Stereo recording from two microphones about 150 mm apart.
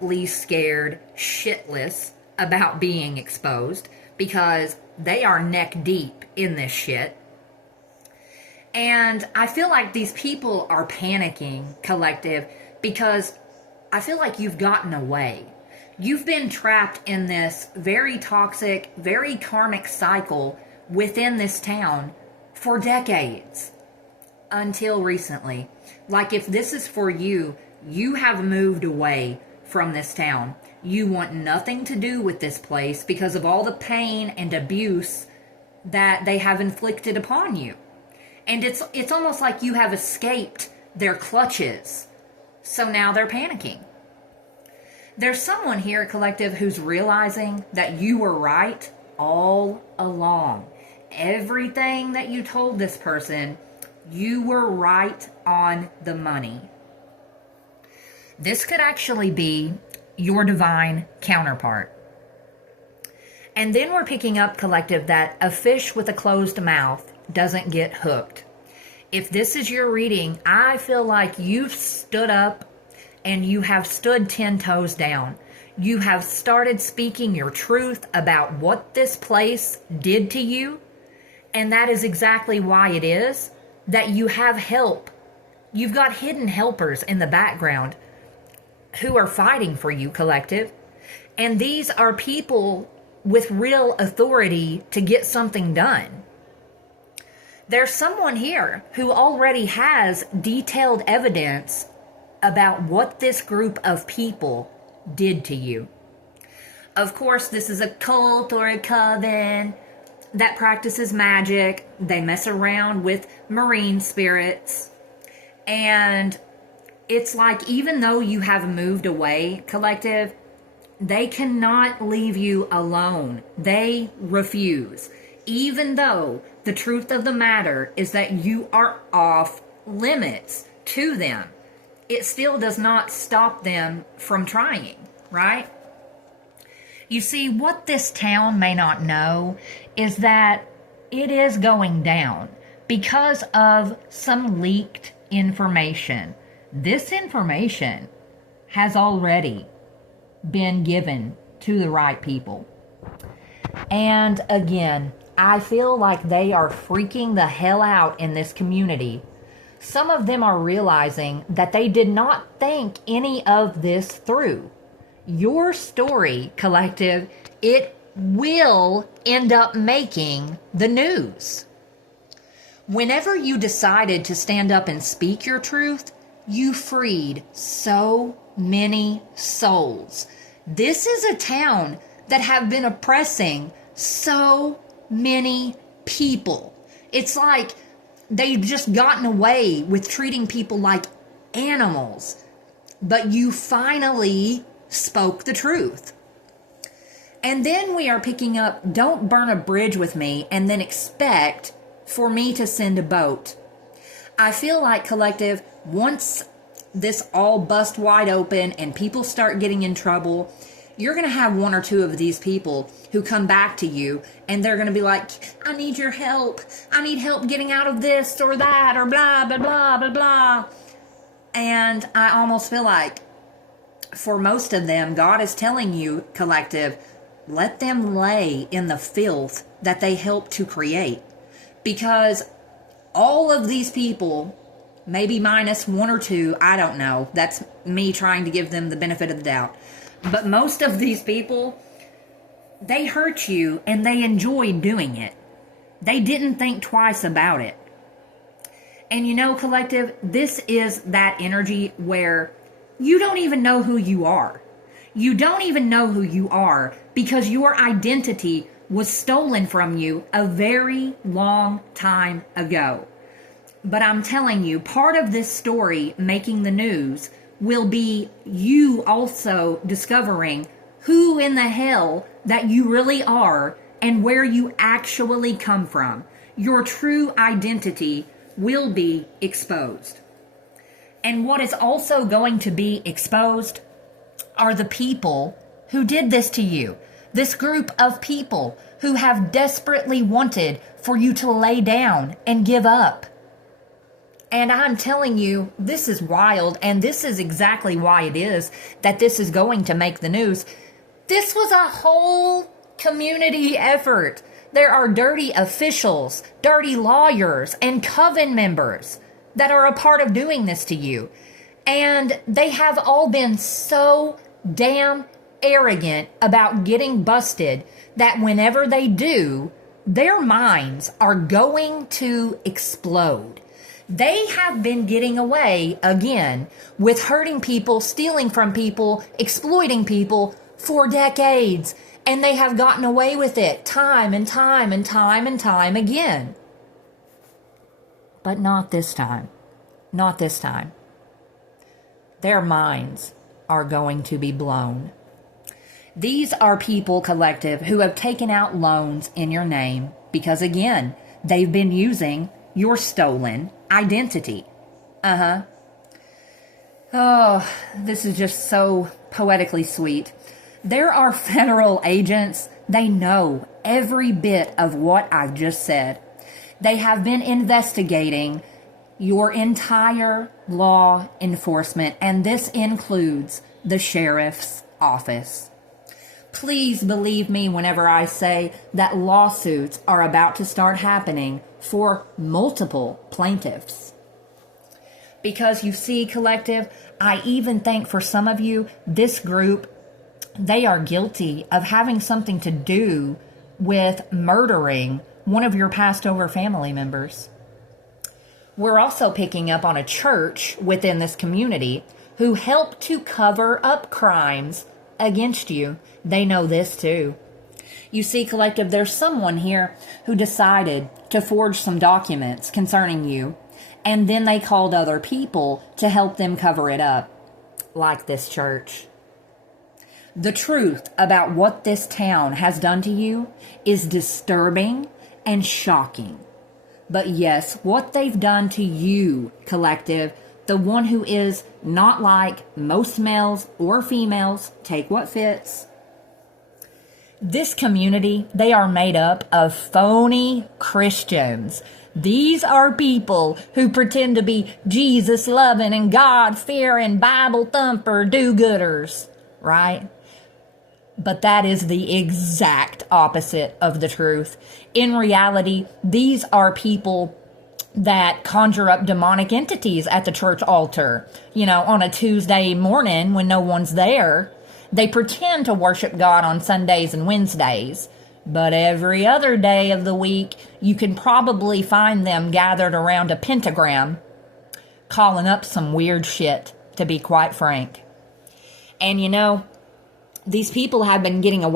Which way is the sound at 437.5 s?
40° left (ahead or behind).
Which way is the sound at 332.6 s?
45° left (ahead or behind).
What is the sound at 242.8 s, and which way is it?
Speech, 90° left.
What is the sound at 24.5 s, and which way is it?
Speech, 90° left.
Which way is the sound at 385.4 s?
60° left (ahead or behind).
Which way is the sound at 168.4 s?
85° left.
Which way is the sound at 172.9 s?
85° left.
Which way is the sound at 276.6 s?
75° left (ahead or behind).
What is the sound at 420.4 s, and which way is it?
Speech, 60° left (ahead or behind).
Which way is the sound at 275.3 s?
85° left.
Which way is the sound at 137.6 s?
65° left (ahead or behind).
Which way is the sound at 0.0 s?
90° left.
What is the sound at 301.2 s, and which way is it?
A woman's voice, 60° left (ahead or behind).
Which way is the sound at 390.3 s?
55° left (ahead or behind).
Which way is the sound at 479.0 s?
45° left (ahead or behind).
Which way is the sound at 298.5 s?
70° left (ahead or behind).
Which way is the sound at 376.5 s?
60° left (ahead or behind).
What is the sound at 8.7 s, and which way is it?
A woman's voice, 90° left.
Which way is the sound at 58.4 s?
90° left.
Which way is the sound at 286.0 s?
50° left (ahead or behind).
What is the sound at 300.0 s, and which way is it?
Speech, 40° left (ahead or behind).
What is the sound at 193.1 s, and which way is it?
A woman's voice, 70° left (ahead or behind).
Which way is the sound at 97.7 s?
75° left (ahead or behind).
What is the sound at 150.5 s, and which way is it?
A woman's voice, 45° left (ahead or behind).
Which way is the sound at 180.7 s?
65° left (ahead or behind).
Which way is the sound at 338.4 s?
50° left (ahead or behind).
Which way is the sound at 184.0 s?
70° left (ahead or behind).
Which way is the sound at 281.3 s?
65° left (ahead or behind).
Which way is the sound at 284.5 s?
65° left (ahead or behind).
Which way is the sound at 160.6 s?
55° left (ahead or behind).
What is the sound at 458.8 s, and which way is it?
Speech, 40° left (ahead or behind).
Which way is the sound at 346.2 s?
60° left (ahead or behind).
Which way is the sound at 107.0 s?
85° left.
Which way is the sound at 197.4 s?
75° left (ahead or behind).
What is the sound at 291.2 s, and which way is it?
Speech, 55° left (ahead or behind).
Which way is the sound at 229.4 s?
70° left (ahead or behind).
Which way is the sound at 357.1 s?
65° left (ahead or behind).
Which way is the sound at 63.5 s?
75° left (ahead or behind).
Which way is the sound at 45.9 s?
90° left.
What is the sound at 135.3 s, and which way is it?
Speech, 65° left (ahead or behind).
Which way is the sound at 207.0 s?
75° left (ahead or behind).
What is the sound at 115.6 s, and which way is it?
A woman's voice, 80° left.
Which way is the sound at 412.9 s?
55° left (ahead or behind).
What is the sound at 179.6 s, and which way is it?
A woman's voice, 85° left.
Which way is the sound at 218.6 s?
50° left (ahead or behind).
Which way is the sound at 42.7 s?
90° left.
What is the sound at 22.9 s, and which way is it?
Speech, 90° left.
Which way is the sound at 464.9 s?
35° left (ahead or behind).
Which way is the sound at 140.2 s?
50° left (ahead or behind).